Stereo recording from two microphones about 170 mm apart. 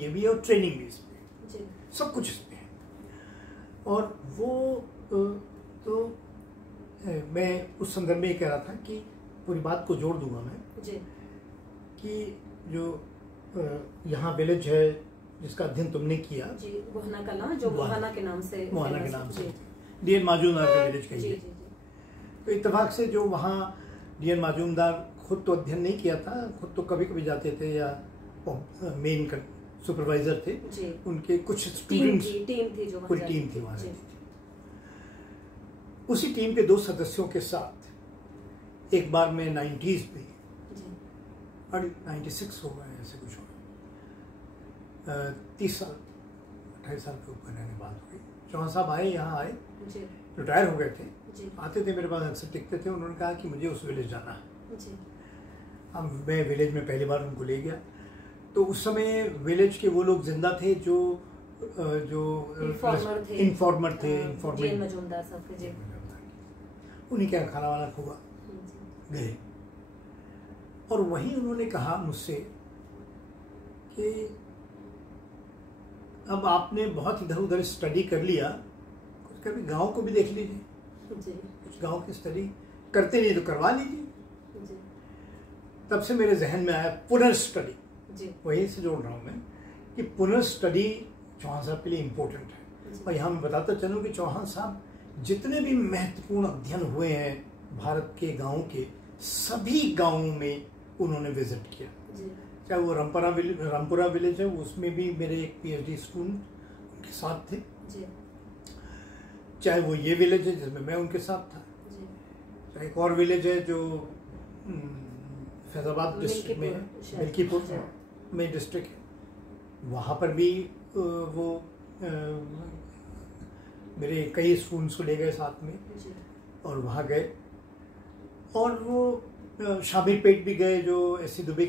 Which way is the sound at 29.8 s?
15° left (ahead or behind).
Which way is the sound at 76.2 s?
20° left (ahead or behind).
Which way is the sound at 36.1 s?
15° left (ahead or behind).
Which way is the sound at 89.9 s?
15° left (ahead or behind).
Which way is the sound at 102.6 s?
15° left (ahead or behind).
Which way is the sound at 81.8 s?
15° left (ahead or behind).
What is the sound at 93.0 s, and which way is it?
A man's voice, 20° left (ahead or behind).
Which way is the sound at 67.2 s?
20° left (ahead or behind).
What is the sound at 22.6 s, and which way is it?
Speech, 15° left (ahead or behind).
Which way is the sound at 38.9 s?
15° left (ahead or behind).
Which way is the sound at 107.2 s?
20° left (ahead or behind).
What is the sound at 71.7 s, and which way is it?
Speech, 20° left (ahead or behind).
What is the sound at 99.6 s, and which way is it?
A man's voice, 15° left (ahead or behind).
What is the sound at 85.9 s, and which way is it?
Speech, 15° left (ahead or behind).